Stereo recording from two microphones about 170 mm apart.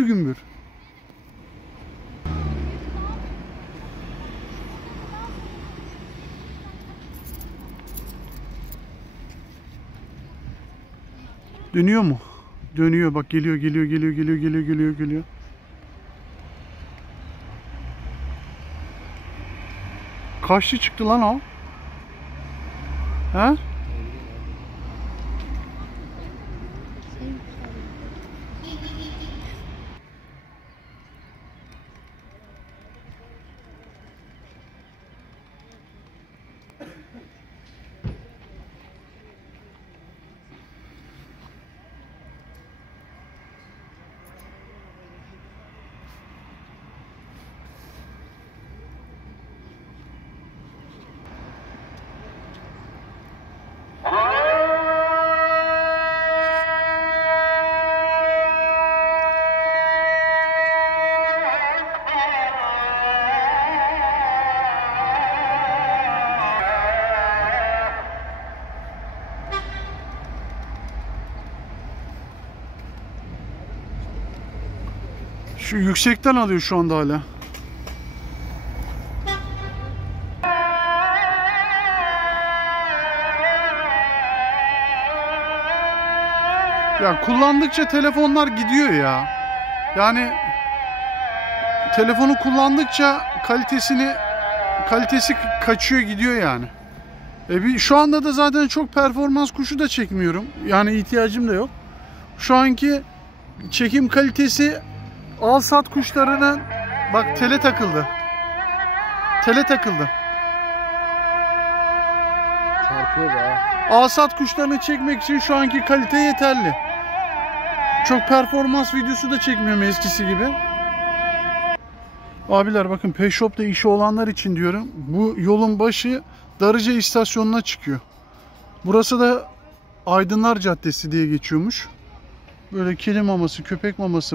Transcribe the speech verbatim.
gümbür. Dönüyor mu? Dönüyor. Bak geliyor, geliyor, geliyor, geliyor, geliyor, geliyor, geliyor. Kaçlı çıktı lan o? He? Şu yüksekten alıyor şu anda hala. Ya kullandıkça telefonlar gidiyor ya. Yani telefonu kullandıkça kalitesini kalitesi kaçıyor gidiyor yani. E bir, şu anda da zaten çok performans kuşu da çekmiyorum. Yani ihtiyacım da yok. Şu anki çekim kalitesi al-sat kuşlarının, bak tele takıldı. Tele takıldı. Çarpıyor be. Al-sat kuşlarını çekmek için şu anki kalite yeterli. Çok performans videosu da çekmiyorum eskisi gibi. Abiler bakın, pet shop'ta işi olanlar için diyorum. Bu yolun başı Darıca istasyonuna çıkıyor. Burası da Aydınlar Caddesi diye geçiyormuş. Böyle kedi maması, köpek maması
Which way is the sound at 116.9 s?
45° left (ahead or behind).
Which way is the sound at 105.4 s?
15° left (ahead or behind).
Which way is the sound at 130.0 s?
5° right (ahead or behind).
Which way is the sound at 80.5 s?
45° left (ahead or behind).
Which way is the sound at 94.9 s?
5° left (ahead or behind).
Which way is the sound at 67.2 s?
50° left (ahead or behind).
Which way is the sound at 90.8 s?
50° left (ahead or behind).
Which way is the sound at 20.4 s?
10° left (ahead or behind).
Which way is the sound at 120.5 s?
50° left (ahead or behind).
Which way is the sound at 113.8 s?
5° left (ahead or behind).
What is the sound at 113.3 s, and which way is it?
Speech, 55° left (ahead or behind).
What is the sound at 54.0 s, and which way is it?
Music, 30° left (ahead or behind).